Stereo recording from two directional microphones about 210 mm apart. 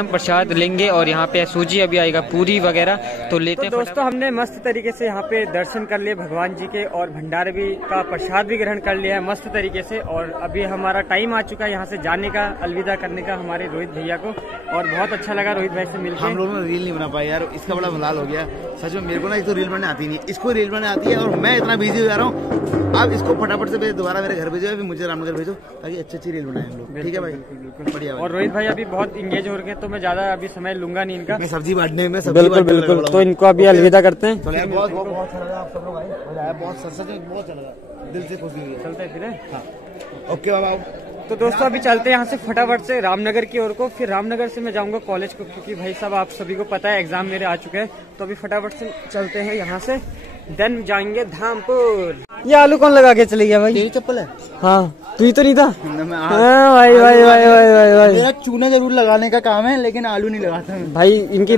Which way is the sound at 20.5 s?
20° right (ahead or behind).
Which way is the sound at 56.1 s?
Centre (ahead or behind).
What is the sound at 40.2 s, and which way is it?
A man's voice, 35° right (ahead or behind).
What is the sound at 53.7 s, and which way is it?
A man's voice, 20° left (ahead or behind).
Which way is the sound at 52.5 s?
5° left (ahead or behind).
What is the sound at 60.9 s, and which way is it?
Speech, 15° left (ahead or behind).